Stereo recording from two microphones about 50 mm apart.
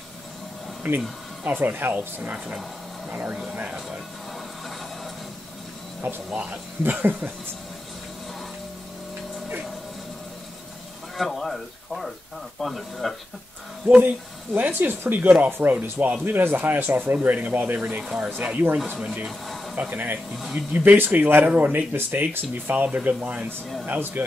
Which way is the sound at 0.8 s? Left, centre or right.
Right.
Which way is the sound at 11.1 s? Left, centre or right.
Centre.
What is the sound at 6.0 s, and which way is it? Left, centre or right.
Speech, right.